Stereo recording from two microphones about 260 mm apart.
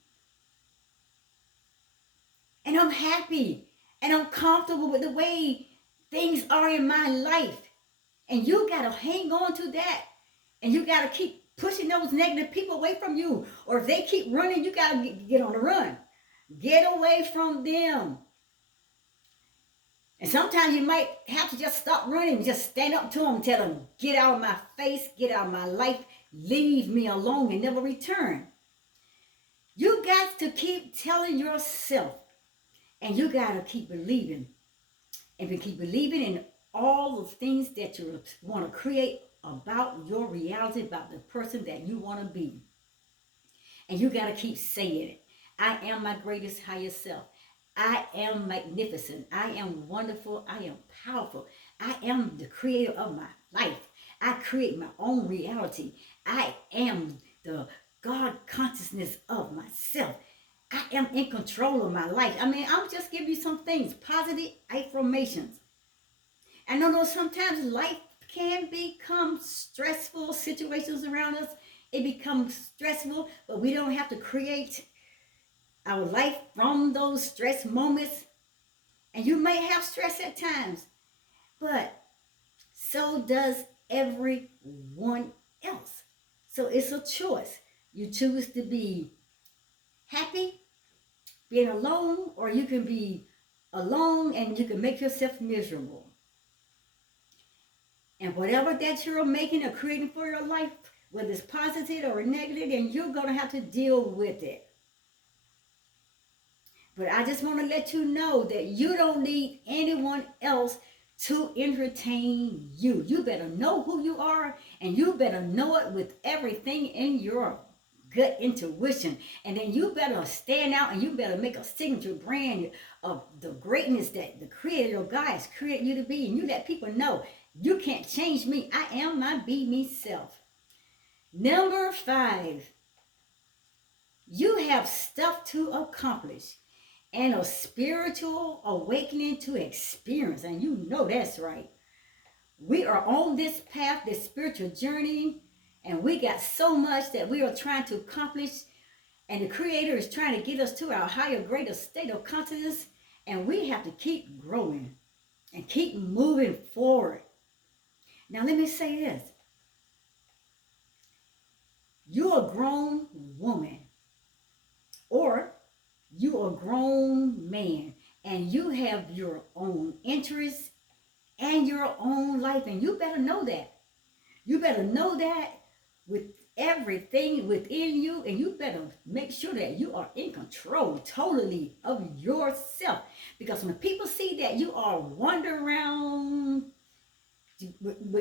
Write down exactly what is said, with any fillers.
And I'm happy. And I'm comfortable with the way things are in my life. And you got to hang on to that. And you got to keep pushing those negative people away from you. Or if they keep running, you got to get, get on the run. Get away from them. And sometimes you might have to just stop running. Just stand up to them and tell them, get out of my face, get out of my life, leave me alone and never return. You got to keep telling yourself, and you got to keep believing. And keep believing in all the things that you want to create about your reality, about the person that you want to be. And you got to keep saying it. I am my greatest, highest self. I am magnificent. I am wonderful. I am powerful. I am the creator of my life. I create my own reality. I am the God consciousness of myself. I am in control of my life. I mean, I'm just giving you some things, positive affirmations. And I know sometimes life can become stressful, situations around us, it becomes stressful, but we don't have to create our life from those stress moments. And you may have stress at times, but so does everyone else. So it's a choice. You choose to be happy, being alone, or you can be alone and you can make yourself miserable. And whatever that you're making or creating for your life, whether it's positive or negative, then you're going to have to deal with it. But I just want to let you know that you don't need anyone else to entertain you. You better know who you are, and you better know it with everything in your gut intuition. And then you better stand out, and you better make a signature brand of the greatness that the Creator God has created you to be. And you let people know, you can't change me. I am my be me self. Number five, you have stuff to accomplish and a spiritual awakening to experience. And you know that's right. We are on this path, this spiritual journey, and we got so much that we are trying to accomplish. And the Creator is trying to get us to our higher, greater state of consciousness. And we have to keep growing and keep moving forward. Now, let me say this. You're a grown woman, or you're a grown man, and you have your own interests and your own life, and you better know that. You better know that with everything within you, and you better make sure that you are in control totally of yourself. Because when people see that you are wandering around with, with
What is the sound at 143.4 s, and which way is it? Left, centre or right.
A woman's voice, right.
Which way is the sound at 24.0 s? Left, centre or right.
Right.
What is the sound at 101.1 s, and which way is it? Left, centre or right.
A woman's voice, right.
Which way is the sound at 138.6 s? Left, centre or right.
Right.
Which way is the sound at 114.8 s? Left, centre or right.
Right.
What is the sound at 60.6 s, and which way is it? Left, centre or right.
A woman's voice, right.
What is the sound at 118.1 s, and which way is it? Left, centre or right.
A woman's voice, right.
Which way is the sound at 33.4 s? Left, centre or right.
Right.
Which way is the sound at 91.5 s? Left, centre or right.
Right.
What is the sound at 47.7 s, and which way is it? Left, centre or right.
A woman's voice, right.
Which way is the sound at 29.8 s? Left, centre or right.
Right.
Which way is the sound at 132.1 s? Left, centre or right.
Right.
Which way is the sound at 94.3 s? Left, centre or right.
Right.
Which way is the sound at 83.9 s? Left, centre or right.
Right.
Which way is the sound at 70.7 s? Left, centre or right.
Right.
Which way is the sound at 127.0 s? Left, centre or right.
Right.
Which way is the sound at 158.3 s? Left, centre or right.
Right.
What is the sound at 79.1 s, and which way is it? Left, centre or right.
A woman's voice, right.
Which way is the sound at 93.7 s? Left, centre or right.
Right.